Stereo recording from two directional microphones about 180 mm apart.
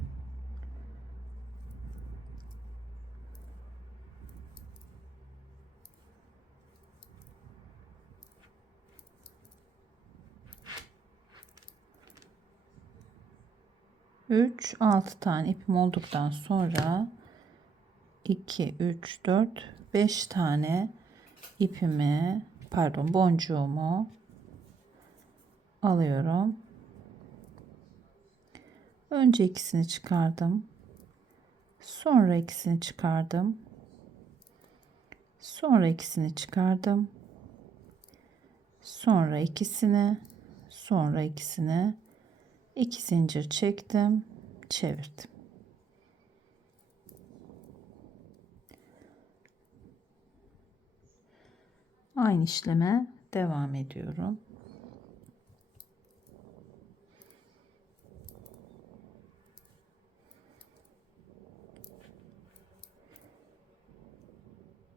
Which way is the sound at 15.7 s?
30° right (ahead or behind).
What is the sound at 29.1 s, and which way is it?
Speech, 25° right (ahead or behind).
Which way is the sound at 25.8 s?
20° right (ahead or behind).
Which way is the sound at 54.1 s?
20° right (ahead or behind).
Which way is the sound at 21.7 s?
20° right (ahead or behind).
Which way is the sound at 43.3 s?
25° right (ahead or behind).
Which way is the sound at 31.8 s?
25° right (ahead or behind).